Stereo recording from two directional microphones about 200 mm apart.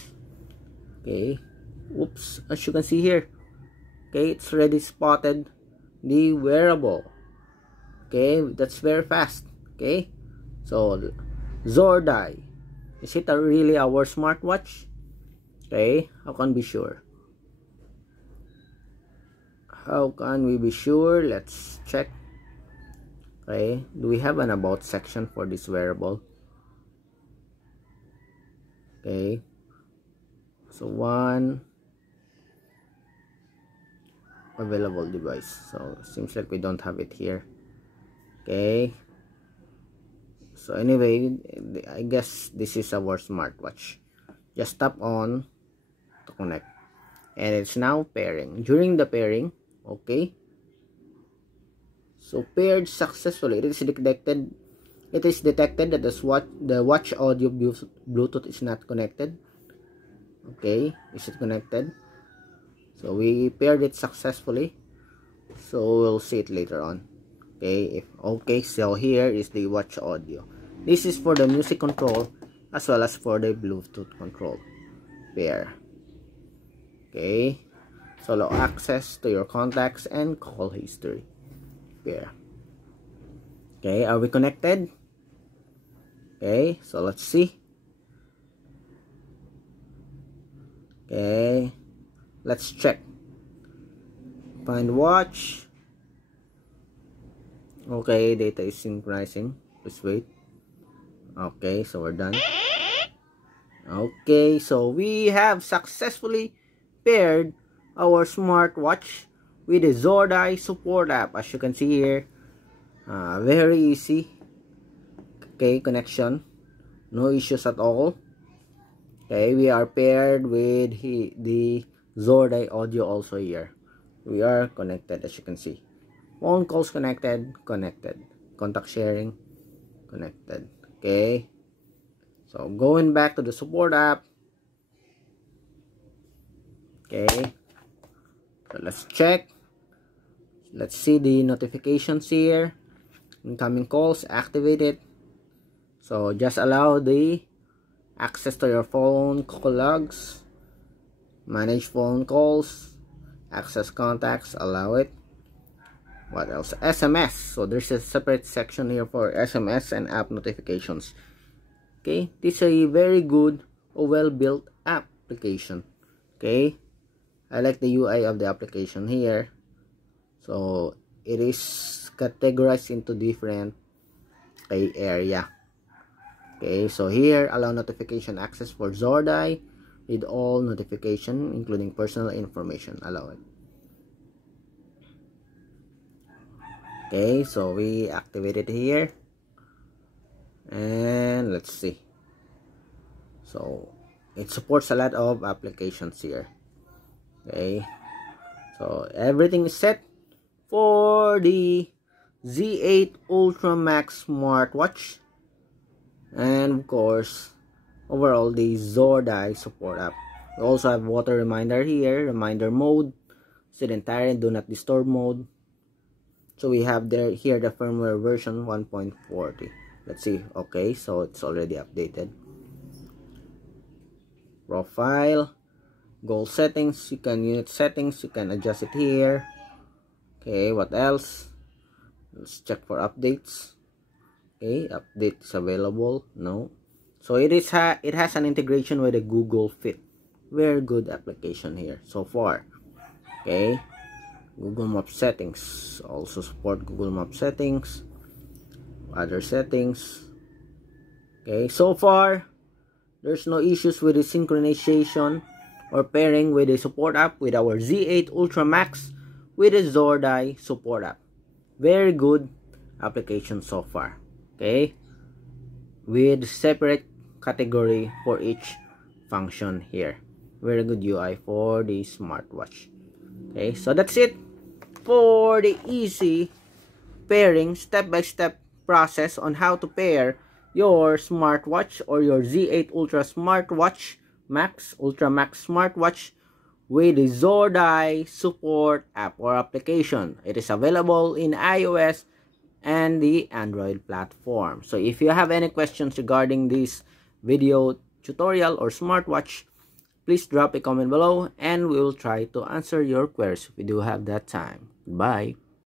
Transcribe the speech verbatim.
Okay, oops, as you can see here, okay, it's already spotted the wearable. Okay, that's very fast. Okay, so Zordeye, is it a really our smartwatch? Okay, how can we be sure? How can we be sure? Let's check. Okay, do we have an about section for this wearable? Okay, so one available device, so seems like we don't have it here. Okay, so anyway, I guess this is our smartwatch. Just tap on to connect, and it's now pairing. During the pairing, okay, so paired successfully. It is detected. It is detected that the watch, the watch audio Bluetooth is not connected. Okay, is it connected? So we paired it successfully. So we'll see it later on. Okay, if okay, so here is the watch audio. This is for the music control as well as for the Bluetooth control pair. Okay, solo access to your contacts and call history pair. Okay, are we connected? Okay, so let's see. Okay, let's check. Find watch. Okay, data is synchronizing. Let's wait. Okay, so we're done. Okay, so we have successfully paired our smartwatch with the Zordeye support app. As you can see here, uh, very easy. Okay, connection, no issues at all. Okay, we are paired with he, the Zordeye audio also here. We are connected, as you can see. Phone calls connected, connected. Contact sharing, connected. Okay, so going back to the support app. Okay, so let's check. Let's see the notifications here. Incoming calls, activated. So just allow the access to your phone call logs, manage phone calls, access contacts, allow it. What else? S M S. So there's a separate section here for S M S and app notifications. Okay, this is a very good, well-built application. Okay, I like the U I of the application here. So it is categorized into different pay area. Okay, so here, allow notification access for Zordai. Read all notification, including personal information. Allow it. Okay, so we activate it here. And let's see. So it supports a lot of applications here. Okay, so everything is set for the Z eight Ultra Max smartwatch. And of course, overall the Zordai support app. We also have water reminder here, reminder mode, sedentary, do not disturb mode. So we have there here the firmware version one point forty. Let's see. Okay, so it's already updated. Profile, goal settings, you can unit settings, you can adjust it here. Okay, what else? Let's check for updates. Okay, update is available. No. So it is ha it has an integration with the Google Fit. Very good application here so far. Okay. Google Map settings. Also support Google Map settings. Other settings. Okay, so far there's no issues with the synchronization or pairing with the support app with our Z eight Ultra Max with the Zordai support app. Very good application so far. Okay, with separate category for each function here. Very good U I for the smartwatch. Okay, so that's it for the easy pairing step-by-step process on how to pair your smartwatch or your Z eight Ultra smartwatch Max, Ultra Max smartwatch with the Zordai support app or application. It is available in iOS and the Android platform. So if you have any questions regarding this video tutorial or smartwatch, please drop a comment below and we will try to answer your queries if we do have that time. Bye.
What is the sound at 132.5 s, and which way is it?
Speech, 20° left (ahead or behind).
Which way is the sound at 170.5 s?
20° left (ahead or behind).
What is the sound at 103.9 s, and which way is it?
Speech, 20° left (ahead or behind).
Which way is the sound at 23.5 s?
15° left (ahead or behind).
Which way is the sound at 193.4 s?
20° left (ahead or behind).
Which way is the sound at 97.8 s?
10° left (ahead or behind).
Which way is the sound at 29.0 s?
15° left (ahead or behind).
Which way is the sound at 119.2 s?
15° left (ahead or behind).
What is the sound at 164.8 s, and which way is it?
Speech, 20° left (ahead or behind).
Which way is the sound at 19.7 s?
15° left (ahead or behind).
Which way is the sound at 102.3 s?
35° left (ahead or behind).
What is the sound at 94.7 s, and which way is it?
Speech, 15° left (ahead or behind).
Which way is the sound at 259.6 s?
5° left (ahead or behind).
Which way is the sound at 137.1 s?
10° left (ahead or behind).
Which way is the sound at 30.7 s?
15° left (ahead or behind).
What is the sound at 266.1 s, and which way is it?
Speech, 5° left (ahead or behind).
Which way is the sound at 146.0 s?
10° left (ahead or behind).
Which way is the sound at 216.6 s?
20° left (ahead or behind).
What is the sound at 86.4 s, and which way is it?
Speech, 15° left (ahead or behind).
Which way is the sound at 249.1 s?
20° left (ahead or behind).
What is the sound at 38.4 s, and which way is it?
Speech, 15° left (ahead or behind).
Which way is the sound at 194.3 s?
20° left (ahead or behind).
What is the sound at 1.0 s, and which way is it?
Speech, 20° left (ahead or behind).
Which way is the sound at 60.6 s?
20° left (ahead or behind).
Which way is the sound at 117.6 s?
20° left (ahead or behind).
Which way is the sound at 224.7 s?
20° left (ahead or behind).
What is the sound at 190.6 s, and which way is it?
Speech, 20° left (ahead or behind).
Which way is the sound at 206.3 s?
15° left (ahead or behind).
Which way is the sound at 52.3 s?
20° left (ahead or behind).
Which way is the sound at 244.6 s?
15° left (ahead or behind).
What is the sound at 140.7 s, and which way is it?
Speech, 20° left (ahead or behind).